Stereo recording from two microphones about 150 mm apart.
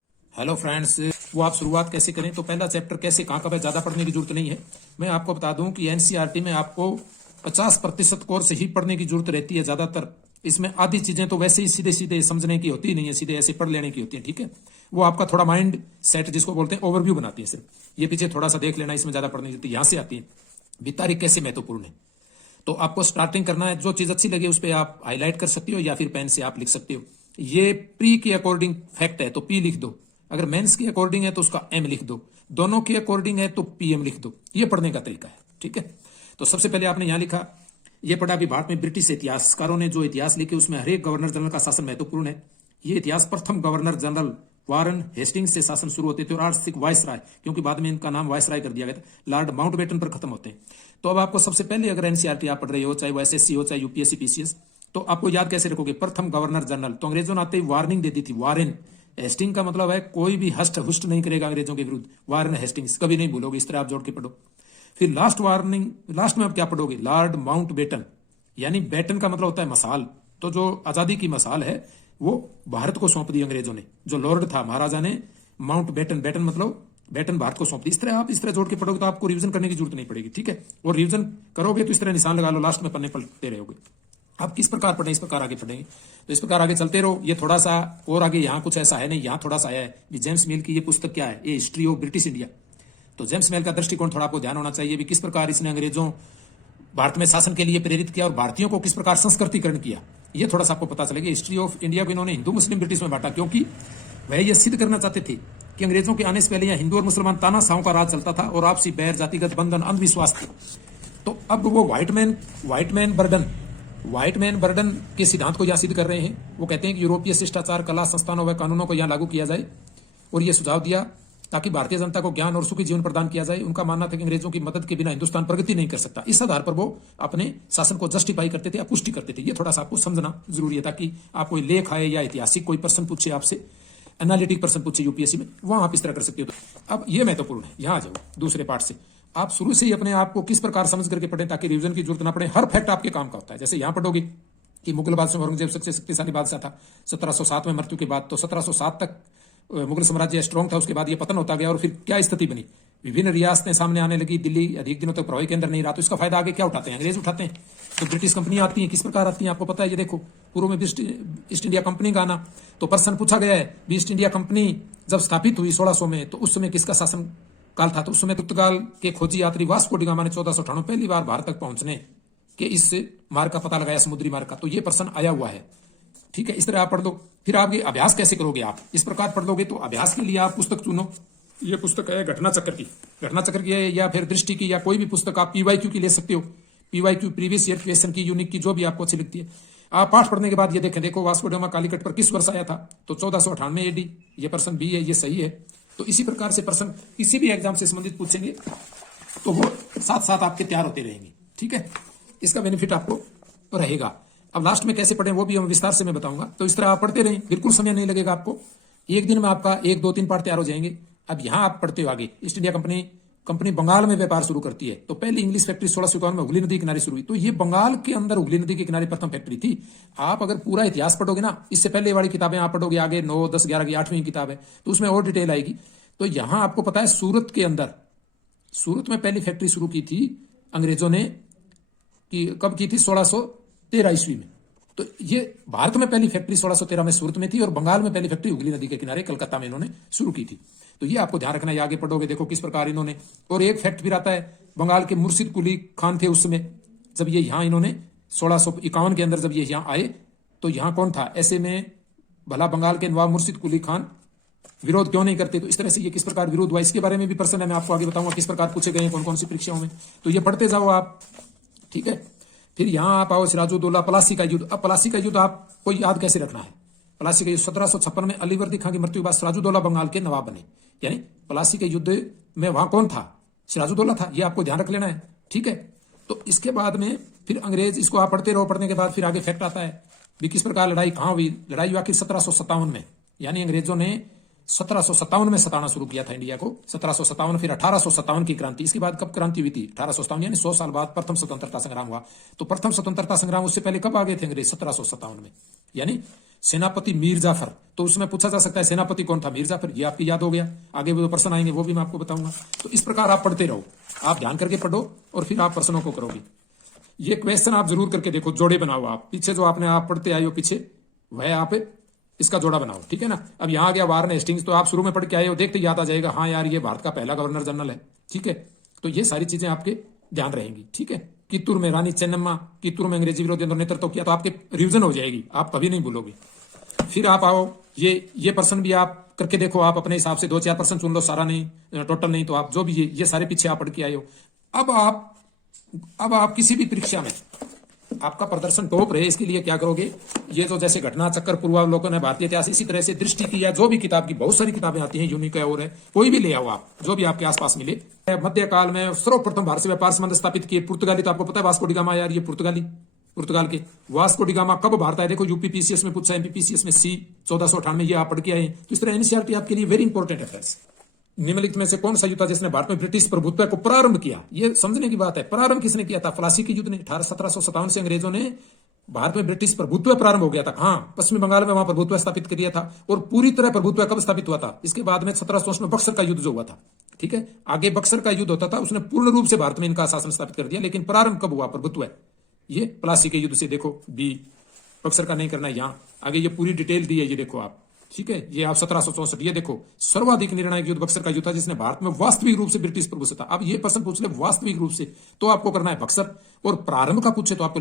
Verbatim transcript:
Hello friends, वो आप शुरुआत कैसे करें। तो पहला चैप्टर कैसे कहाँ कब है, ज़्यादा पढ़ने की जरूरत नहीं है। मैं आपको बता दूं कि एनसीईआरटी में आपको पचास प्रतिशत कोर्स ही पढ़ने की जरूरत रहती है ज़्यादातर। इसमें आधी चीज़ें तो वैसे ही सीधे सीधे समझने की होती नहीं है, सीधे ऐसे पढ़ लेने की होती है, ठीक है। वो आपका थोड़ा माइंड सेट जिसको बोलते हैं ओवरव्यू बनाती है सिर्फ। ये पीछे थोड़ा सा देख लेना, इसमें ज़्यादा पढ़ने की जरूरत यहाँ से आती है भी तारीख कैसे महत्वपूर्ण है। तो आपको स्टार्टिंग करना है, जो चीज़ अच्छी लगे उस पर आप हाईलाइट कर सकते हो या फिर पेन से आप लिख सकते हो। ये प्री के अकॉर्डिंग फैक्ट है तो पी लिख दो, अगर मेंस के अकॉर्डिंग है तो उसका एम लिख दो, दोनों के अकॉर्डिंग है तो पीएम लिख दो। ये पढ़ने का तरीका है, ठीक है। तो सबसे पहले आपने यहां लिखा, ये पढ़ा कि भारत में ब्रिटिश इतिहासकारों ने जो इतिहास लिखे उसमें हर एक गवर्नर जनरल का शासन महत्वपूर्ण है। ये इतिहास प्रथम गवर्नर जनरल वारन हेस्टिंग्स से शासन शुरू होते थे और आर्थिक वायसराय, क्योंकि बाद में इनका नाम वायसराय कर दिया गया था, लॉर्ड माउंटबेटन पर खत्म होते हैं। तो अब आपको सबसे पहले अगर एनसीईआरटी आप पढ़ रहे हो, चाहे वो एसएससी हो चाहे यूपीएससी पीसीएस, तो आपको याद कैसे रखोगे, प्रथम गवर्नर जनरल। तो अंग्रेजों ने आते ही वार्निंग दे दी थी, वारेन हेस्टिंग का मतलब है कोई भी हस्ट हुस्ट नहीं करेगा अंग्रेजों के विरुद्ध, वारन हेस्टिंग्स कभी नहीं भूलोगे, इस तरह आप जोड़ के पढ़ो। फिर लास्ट वार्निंग, लास्ट में आप क्या पढ़ोगे, लॉर्ड माउंटबेटन, यानी बैटन का मतलब होता है मसाल। तो जो आजादी की मसाल है वो भारत को सौंप दी अंग्रेजों ने, जो लॉर्ड था महाराजा ने माउंटबेटन, बैटन मतलब बैटन भारत को सौंप दी। इस तरह आप इस तरह जोड़ के पढ़ोगे तो आपको रिवीजन करने की जरूरत नहीं पड़ेगी, ठीक है। और रिवीजन करोगे तो इस तरह निशान लगा लो, लास्ट में पन्ने पलटते रहोगे। आप किस प्रकार पढ़ें, इस प्रकार आगे पढ़ेंगे तो इस प्रकार आगे चलते रहो। ये थोड़ा सा और आगे, यहाँ कुछ ऐसा है नहीं, यहाँ थोड़ा सा आया है कि जेम्स मिल की ये पुस्तक क्या है, ये हिस्ट्री ऑफ ब्रिटिश इंडिया। तो जेम्स मिल का दृष्टिकोण थोड़ा आपको ध्यान होना चाहिए भी, किस प्रकार इसने अंग्रेजों भारत में शासन के लिए प्रेरित किया और भारतीयों को किस प्रकार संस्कृतिकरण किया, ये थोड़ा सा आपको पता चलेगा। हिस्ट्री ऑफ इंडिया को इन्होंने हिंदू मुस्लिम ब्रिटिश में बांटा, क्योंकि वह ये सिद्ध करना चाहते थे कि अंग्रेजों के आने से पहले यहाँ हिंदू और मुसलमान तानाशाहों का राज चलता था और आपसी बैर, जातिगत बंधन, अंधविश्वास थे। तो अब वो white man white man burden white man burden के सिद्धांत को यहाँ सिद्ध कर रहे हैं। वो कहते हैं कि यूरोपीय शिष्टाचार, कला, संस्थानों व कानूनों को यहाँ लागू किया जाए, और ये सुझाव दिया ताकि भारतीय जनता को ज्ञान और सुखी जीवन प्रदान किया जाए। उनका मानना था कि अंग्रेजों की मदद के बिना हिंदुस्तान प्रगति नहीं कर सकता। इस आधार पर वो अपने शासन को जस्टिफाई करते थे या पुष्टि करते थे। ये थोड़ा सा आपको समझना जरूरी है, ताकि आप कोई लेख आए या ऐतिहासिक कोई प्रश्न पूछे आपसे, एनालिटिक प्रश्न पूछे यूपीएससी में, वहां आप इस तरह कर सकते हो। अब ये महत्वपूर्ण है, यहाँ आ जाओ दूसरे पार्ट से। आप शुरू से ही अपने आप को किस प्रकार समझ करके पढ़ें ताकि रिवीजन की जरूरत ना पड़े। हर फैक्ट आपके काम का होता है। जैसे यहाँ पढ़ोगे कि मुगल बादशाह औरंगजेब सबसे शक्तिशाली बादशाह था सत्रह सौ सात में मृत्यु के बाद, तो सत्रह सौ सात तक मुगल साम्राज्य स्ट्रॉन्ग था, उसके बाद ये पतन होता गया और फिर क्या स्थिति बनी, विभिन्न रियासतें सामने आने लगी, दिल्ली अधिक दिनों तक प्रभावी केंद्र नहीं रहा। तो इसका फायदा आगे क्या उठाते हैं, अंग्रेज उठाते हैं। तो ब्रिटिश कंपनियां आती हैं, किस प्रकार आती हैं आपको पता है। ये देखो पूर्व में ईस्ट इंडिया कंपनी का आना, तो प्रश्न पूछा गया है ईस्ट इंडिया कंपनी जब स्थापित हुई सोलह सौ में, तो उस समय किसका शासन काल था। तो उस समय पुर्तगाल के खोजी यात्री वास्को डी गामा ने चौदह सौ अठानवे पहली बार भारत तक पहुंचने के इस मार्ग का पता लगाया, समुद्री मार्ग का। तो ये प्रश्न आया हुआ है, ठीक है। इस तरह आप पढ़ लो। फिर आप ये अभ्यास कैसे करोगे, आप इस प्रकार पढ़ लोगे। तो अभ्यास के लिए आप पुस्तक चुनो। ये पुस्तक है घटना चक्र की, घटना चक्र की है, या फिर दृष्टि की, या कोई भी पुस्तक आप पीवाईक्यू की ले सकते हो। पीवाईक्यू प्रीवियस ईयर क्वेश्चन की, यूनिक की, जो भी आपको अच्छी लगती है। आप पाठ पढ़ने के बाद ये देखें, देखो वास्को डी गामा कालीकट पर किस वर्ष आया था, तो चौदह सौ अठानवे एडी। ये प्रश्न बी है, ये सही है। तो इसी प्रकार से प्रश्न किसी भी एग्जाम से संबंधित पूछेंगे तो वो साथ साथ आपके तैयार होते रहेंगे, ठीक है। इसका बेनिफिट आपको रहेगा। अब लास्ट में कैसे पढ़ें वो भी हम विस्तार से मैं बताऊंगा। तो इस तरह आप पढ़ते रहें, बिल्कुल समय नहीं लगेगा आपको। एक दिन में आपका एक दो तीन पार्ट तैयार हो जाएंगे। अब यहाँ आप पढ़ते हो आगे। East India company company Bengal में व्यापार शुरू करती है। तो पहली इंग्लिश फैक्ट्री सोलह सौ इक्यावन में हुगली नदी के किनारे शुरू हुई। तो ये बंगाल के अंदर हुगली नदी के किनारे प्रथम फैक्ट्री थी। आप अगर पूरा इतिहास पढ़ोगे ना, इससे पहले वाली किताबें आप पढ़ोगे आगे नौ दस ग्यारह की आठवीं किताब है, तो उसमें और डिटेल आएगी। तो यहाँ आपको पता है सूरत के अंदर, सूरत में पहली फैक्ट्री शुरू की थी अंग्रेजों ने, कि कब की थी? सोलह सौ तेरह ईस्वी में। तो ये भारत में पहली फैक्ट्री सोलह सौ तेरह में सूरत में थी और बंगाल में पहली फैक्ट्री हुगली नदी के किनारे कलकत्ता में इन्होंने शुरू की थी। तो ये आपको ध्यान रखना है, आगे पढ़ोगे देखो किस प्रकार इन्होंने। और एक फैक्ट फिर आता है, बंगाल के मुर्शिद कुली खान थे उस समय, जब ये यहाँ इन्होंने सोलह सौ इक्यावन के अंदर जब ये यहाँ आए तो यहाँ कौन था? ऐसे में भला बंगाल के नवाब मुर्शिद कुली खान विरोध क्यों नहीं करते? तो इस तरह से ये किस प्रकार विरोध हुआ, इसके बारे में भी प्रश्न है, मैं आपको आगे बताऊंगा किस प्रकार पूछे गए कौन कौन सी परीक्षाओं में। तो ये पढ़ते जाओ आप, ठीक है। फिर यहाँ आप आओ सिराजुद्दौला, प्लासी का युद्ध। अब प्लासी का युद्ध आपको याद कैसे रखना है? प्लासी का युद्ध सत्रह सौ छप्पन में अलीवर्दी खान की मृत्यु के बाद सिराजुद्दौला बंगाल के नवाब बने। यानी प्लासी के युद्ध में वहां कौन था? सिराजुद्दौला था। ये आपको ध्यान रख लेना है, ठीक है। तो इसके बाद में फिर अंग्रेज, इसको आप पढ़ते रहो, पढ़ने के बाद फिर आगे फैक्ट आता है भी किस प्रकार लड़ाई कहाँ हुई। लड़ाई हुआ कि सत्रह सौ सत्तावन में, यानी अंग्रेजों ने सत्रह सौ सत्तावन में सताना शुरू किया था इंडिया को। सत्रह सौ सत्तावन, फिर अठारह सौ सत्तावन की क्रांति। इसके बाद कब क्रांति हुई थी? अठारह सौ सत्तावन, यानी सौ साल बाद प्रथम स्वतंत्रता संग्राम हुआ। तो प्रथम स्वतंत्रता संग्राम उससे पहले कब आ गए थे अंग्रेज? सत्रह सौ सत्तावन में, यानी सेनापति मीर जाफर। तो उसमें पूछा जा सकता है सेनापति कौन था? मीर जाफर। ये आपकी याद हो गया। आगे वो प्रश्न आएंगे वो भी मैं आपको बताऊंगा। तो इस प्रकार आप पढ़ते रहो, आप ध्यान करके पढ़ो और फिर आप प्रश्नों को करोगे। ये क्वेश्चन आप जरूर करके देखो, जोड़े बनाओ आप। पीछे जो आपने आप पढ़ते आए हो पीछे, वह आप इसका जोड़ा बनाओ, ठीक है ना। अब यहाँ आ गया वारन हेस्टिंग्स, तो आप शुरू में पढ़ के आए हो, देखते याद आ जाएगा, हाँ यार ये भारत का पहला गवर्नर जनरल है, ठीक है। तो ये सारी चीजें आपके ध्यान रहेंगी, ठीक है। कित्तूर में रानी चेन्नम्मा, कित्तूर में अंग्रेजी विरोधी आंदोलन नेतृत्व किया, तो आपके रिविजन हो जाएगी, आप कभी नहीं भूलोगे। फिर आप आओ, ये ये प्रश्न भी आप करके देखो, आप अपने हिसाब से दो चार प्रश्न चुन लो, सारा नहीं, टोटल नहीं, तो आप जो भी ये ये सारे पीछे आप पढ़ के आए हो। अब आप अब आप किसी भी परीक्षा में आपका प्रदर्शन टॉप रहे, इसके लिए क्या करोगे? ये जो जैसे घटना चक्कर, पूर्वावलोकन है, भारतीय इतिहास, इसी तरह से दृष्टि की या जो भी किताब की बहुत सारी किताबें आती हैं, यूनिक है और है, कोई भी ले आओ आप, जो भी आपके आसपास मिले। मध्यकाल में सर्वप्रथम भारत से व्यापार संबंध स्थापित किए पुर्तगाली, तो आपको पता है वास्को डी गामा, यार ये पुर्तगाली, पुर्तगाल के वास्को डी गामा कब भारत आए? देखो यूपीपीसीएस में पूछा, एमपीपीसीएस में सी चौदह सौ अठानवे, ये आप पढ़ के आए। तो इस तरह एनसीईआरटी आपके लिए वेरी इंपॉर्टेंट है फ्रेंड्स। निम्नलिखित में से कौन सा युद्ध था जिसने भारत में ब्रिटिश प्रभुत्व को प्रारंभ किया? ये समझने की बात है, प्रारंभ किसने किया था? प्लासी के युद्ध ने। अठारह सत्रह सौ सत्तावन से अंग्रेजों ने भारत में ब्रिटिश प्रभुत्व प्रारंभ हो गया था। हाँ, पश्चिमी बंगाल में वहां प्रभुत्व स्थापित किया था, और पूरी तरह प्रभुत्व कब स्थापित हुआ था? इसके बाद में सत्रह सौ में बक्सर का युद्ध जो हुआ था, ठीक है। आगे बक्सर का युद्ध होता था, उसने पूर्ण रूप से भारत में इनका शासन स्थापित कर दिया, लेकिन प्रारंभ कब हुआ प्रभुत्व? ये प्लासी के युद्ध से। देखो बी, बक्सर का नहीं करना, यहाँ आगे ये पूरी डिटेल दी है, ये देखो आप, ठीक है। ये आप सत्रह सौ चौसठ, ये देखो सर्वाधिक निर्णायक युद्ध बक्सर का युद्ध था, जिसने भारत में वास्तविक रूप से ब्रिटिश प्रभुत्व था। अब ये प्रश्न पूछ ले वास्तविक रूप से, तो आपको करना है बक्सर, और प्रारंभ का पूछे तो आपको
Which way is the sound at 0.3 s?
50° left (ahead or behind).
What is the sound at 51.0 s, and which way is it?
A man's voice, 50° left (ahead or behind).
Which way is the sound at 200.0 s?
50° left (ahead or behind).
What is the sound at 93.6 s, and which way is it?
A man's voice, 50° left (ahead or behind).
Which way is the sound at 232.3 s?
40° left (ahead or behind).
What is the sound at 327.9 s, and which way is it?
A man's voice, 40° left (ahead or behind).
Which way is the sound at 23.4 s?
50° left (ahead or behind).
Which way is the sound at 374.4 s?
40° left (ahead or behind).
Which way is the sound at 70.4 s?
50° left (ahead or behind).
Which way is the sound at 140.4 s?
40° left (ahead or behind).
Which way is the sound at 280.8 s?
40° left (ahead or behind).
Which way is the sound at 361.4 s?
40° left (ahead or behind).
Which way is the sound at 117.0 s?
40° left (ahead or behind).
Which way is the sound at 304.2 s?
40° left (ahead or behind).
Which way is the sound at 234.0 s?
40° left (ahead or behind).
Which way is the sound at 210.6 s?
40° left (ahead or behind).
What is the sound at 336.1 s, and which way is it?
A man's voice, 45° left (ahead or behind).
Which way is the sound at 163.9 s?
40° left (ahead or behind).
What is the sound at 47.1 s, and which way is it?
A man's voice, 60° left (ahead or behind).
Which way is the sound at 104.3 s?
60° left (ahead or behind).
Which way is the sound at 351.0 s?
45° left (ahead or behind).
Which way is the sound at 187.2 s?
45° left (ahead or behind).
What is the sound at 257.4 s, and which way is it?
A man's voice, 45° left (ahead or behind).